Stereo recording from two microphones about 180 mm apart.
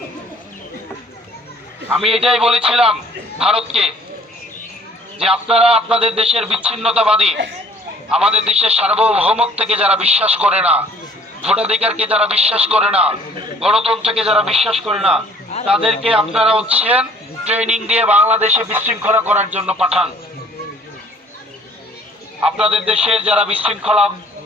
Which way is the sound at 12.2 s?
5° right (ahead or behind).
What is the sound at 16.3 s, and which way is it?
Speech, 5° right (ahead or behind).